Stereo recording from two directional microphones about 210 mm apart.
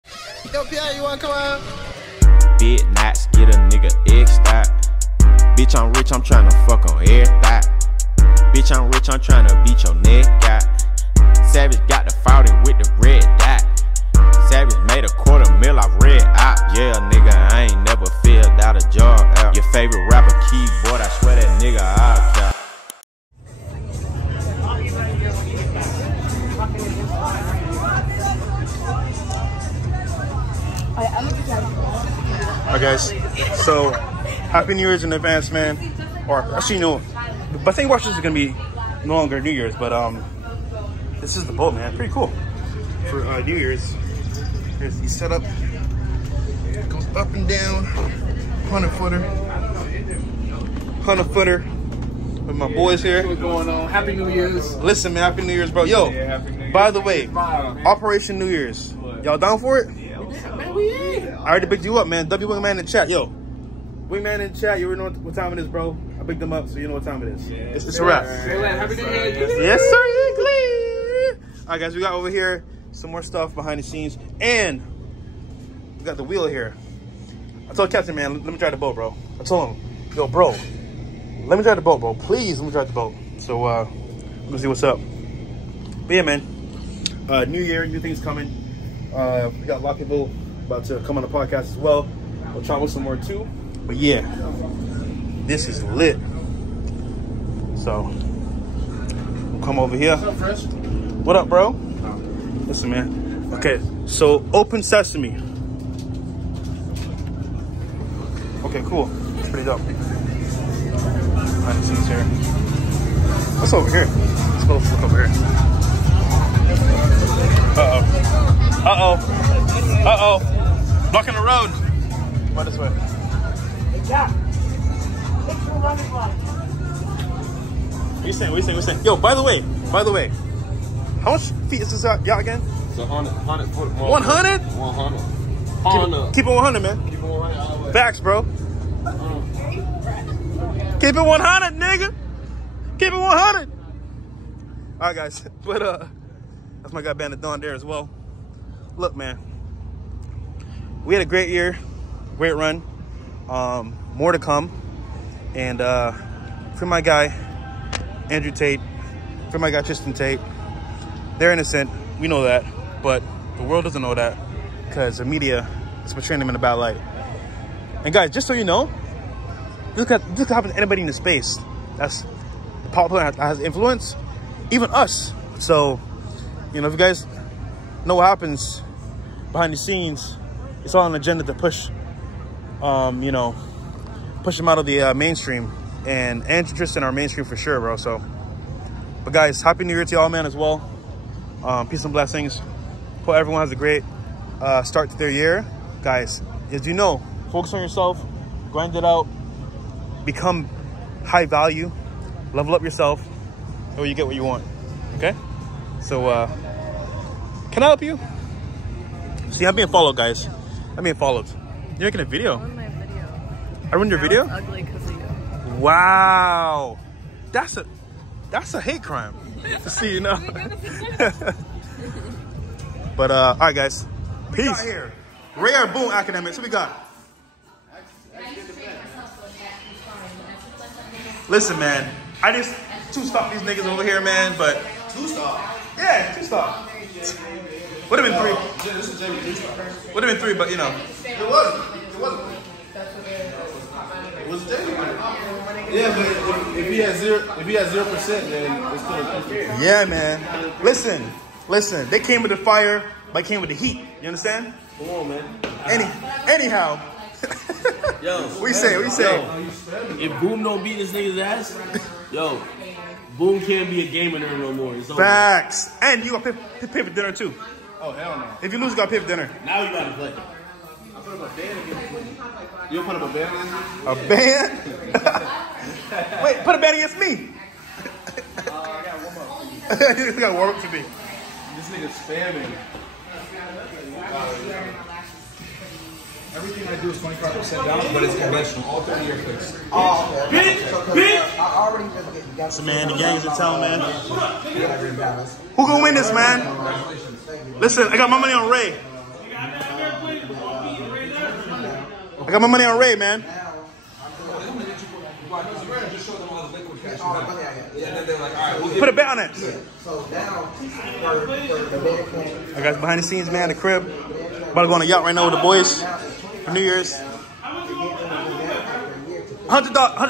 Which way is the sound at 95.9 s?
15° left (ahead or behind).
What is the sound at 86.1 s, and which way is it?
Speech, 10° left (ahead or behind).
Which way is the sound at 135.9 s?
10° left (ahead or behind).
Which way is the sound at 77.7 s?
15° left (ahead or behind).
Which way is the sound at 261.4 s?
15° left (ahead or behind).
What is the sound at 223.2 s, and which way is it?
A man's voice, 20° left (ahead or behind).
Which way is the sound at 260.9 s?
30° left (ahead or behind).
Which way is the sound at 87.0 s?
50° left (ahead or behind).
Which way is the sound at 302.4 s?
20° left (ahead or behind).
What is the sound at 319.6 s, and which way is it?
A man's voice, 20° left (ahead or behind).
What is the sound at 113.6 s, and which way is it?
Speech, 15° left (ahead or behind).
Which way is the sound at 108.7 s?
10° left (ahead or behind).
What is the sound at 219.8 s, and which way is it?
Speech, 5° right (ahead or behind).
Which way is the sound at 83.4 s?
5° left (ahead or behind).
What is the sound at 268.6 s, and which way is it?
A man's voice, 15° left (ahead or behind).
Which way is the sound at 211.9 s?
5° right (ahead or behind).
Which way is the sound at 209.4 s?
10° left (ahead or behind).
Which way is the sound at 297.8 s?
5° left (ahead or behind).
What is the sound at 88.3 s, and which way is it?
Speech, 15° left (ahead or behind).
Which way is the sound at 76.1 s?
15° left (ahead or behind).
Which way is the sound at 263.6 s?
10° left (ahead or behind).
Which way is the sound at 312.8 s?
10° left (ahead or behind).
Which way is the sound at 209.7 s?
25° left (ahead or behind).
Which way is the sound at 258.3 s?
15° left (ahead or behind).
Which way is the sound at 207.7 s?
Centre (ahead or behind).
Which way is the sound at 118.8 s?
5° left (ahead or behind).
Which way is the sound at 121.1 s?
5° left (ahead or behind).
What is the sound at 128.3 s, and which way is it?
Speech, 30° left (ahead or behind).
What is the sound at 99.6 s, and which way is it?
Speech, 10° left (ahead or behind).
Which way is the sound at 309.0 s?
10° left (ahead or behind).